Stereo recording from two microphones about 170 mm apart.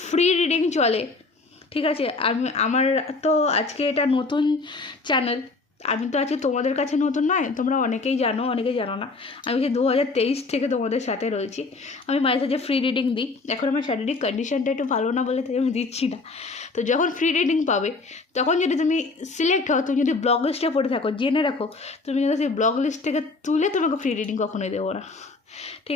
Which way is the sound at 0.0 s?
40° left (ahead or behind).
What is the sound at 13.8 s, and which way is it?
A woman's voice, 30° left (ahead or behind).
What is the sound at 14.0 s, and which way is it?
A woman's voice, 40° left (ahead or behind).